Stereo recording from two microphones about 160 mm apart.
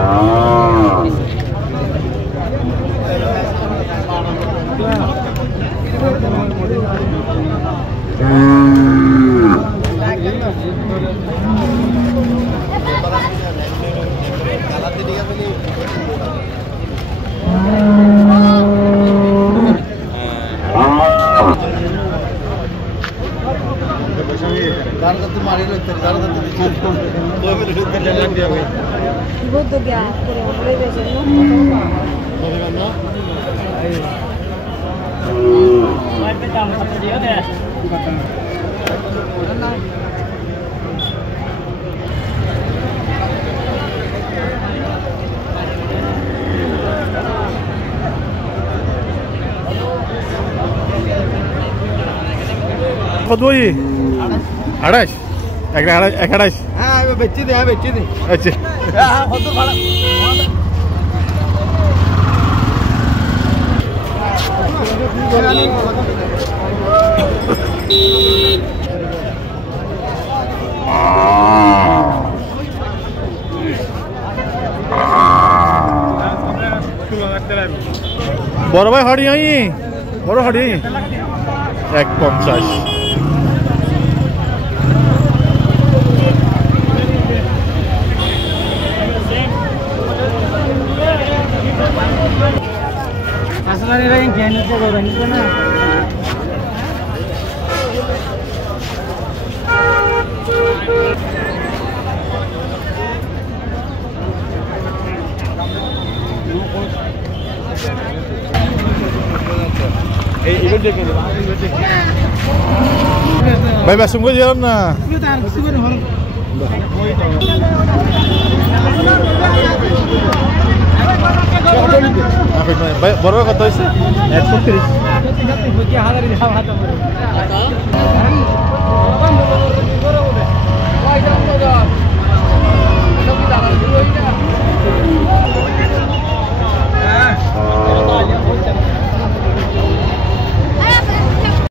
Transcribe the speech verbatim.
কত বই আড়াইশ এক আড়াইশ এক আড়াইশ হ্যাঁ বেচে দে হ্যাঁ বেচে দে আচ্ছা হ্যাঁ কত ভাড়া বড় ভাই হড়ি হই বড় হড়ি এক পঞ্চাশ আসলে এরা জ্ঞান তো করেন না এই ইভেন্ট দেখে ভাই বাসুম কই যান না তার কিছু করে হল ভাই বড় কত হইছে একশো ত্রিশ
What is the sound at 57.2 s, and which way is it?
Speech, 40° left (ahead or behind).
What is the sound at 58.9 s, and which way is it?
Speech, 20° left (ahead or behind).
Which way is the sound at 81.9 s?
10° left (ahead or behind).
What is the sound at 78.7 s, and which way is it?
Speech, 10° left (ahead or behind).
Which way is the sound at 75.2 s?
Centre (ahead or behind).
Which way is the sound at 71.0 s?
45° left (ahead or behind).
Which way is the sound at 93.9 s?
90° left.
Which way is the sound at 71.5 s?
30° left (ahead or behind).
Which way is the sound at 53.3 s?
15° left (ahead or behind).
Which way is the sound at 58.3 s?
10° left (ahead or behind).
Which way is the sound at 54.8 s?
10° left (ahead or behind).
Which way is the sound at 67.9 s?
90° left.